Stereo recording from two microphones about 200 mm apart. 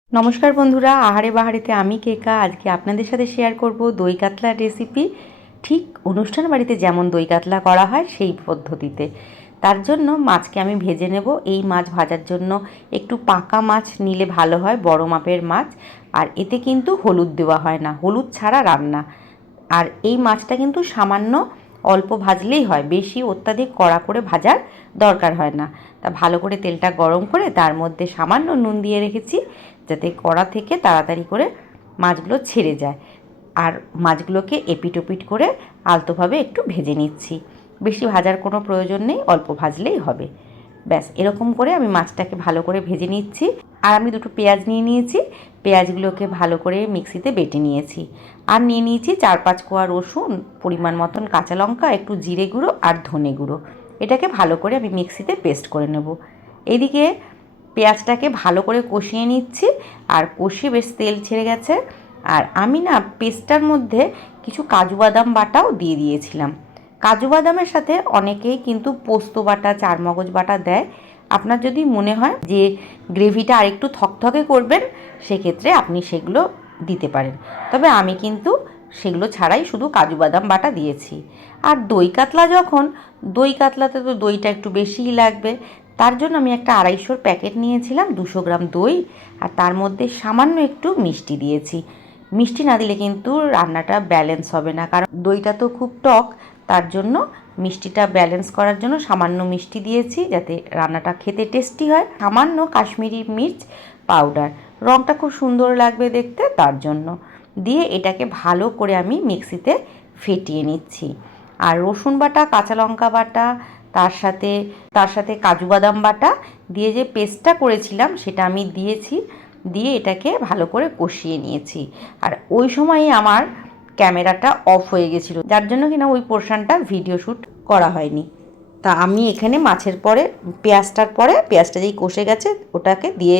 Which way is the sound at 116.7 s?
30° left (ahead or behind).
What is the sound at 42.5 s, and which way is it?
Speech, 35° left (ahead or behind).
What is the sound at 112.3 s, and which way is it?
A woman's voice, 10° left (ahead or behind).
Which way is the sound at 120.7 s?
40° left (ahead or behind).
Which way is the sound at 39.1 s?
25° left (ahead or behind).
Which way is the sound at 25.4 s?
40° left (ahead or behind).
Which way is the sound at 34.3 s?
35° left (ahead or behind).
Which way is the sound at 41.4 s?
25° left (ahead or behind).